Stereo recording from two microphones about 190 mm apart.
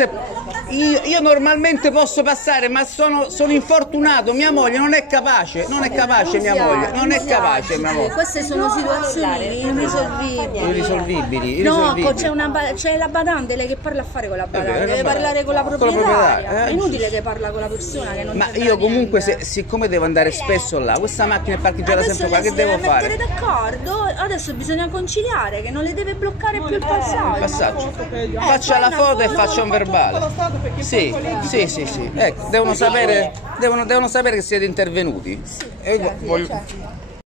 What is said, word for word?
Io, io normalmente posso passare, ma sono, sono infortunato, mia moglie non è capace, non è capace mia moglie, non è capace mia moglie. Queste sono situazioni irrisolvibili. Irrisolvibili, irrisolvibili. No, c'è una c'è la badante, lei che parla a fare con la badante, deve parlare con la proprietaria. È inutile che parla con la persona che non Ma io comunque se, siccome devo andare spesso là, questa macchina è parcheggiata sempre qua, che devo fare? Mettere d'accordo, adesso bisogna conciliare, che non le deve bloccare più il passaggio. Il passaggio. Faccia la foto e faccia un verbale. Sì, sì, sì, sì. Ecco, devono sapere, devono, devono sapere che siete intervenuti. Sì, certo, voglio... certo.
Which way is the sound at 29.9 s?
40° left (ahead or behind).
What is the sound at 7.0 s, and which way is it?
Speech, 80° left.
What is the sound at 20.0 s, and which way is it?
Speech, 40° left (ahead or behind).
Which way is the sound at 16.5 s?
90° left.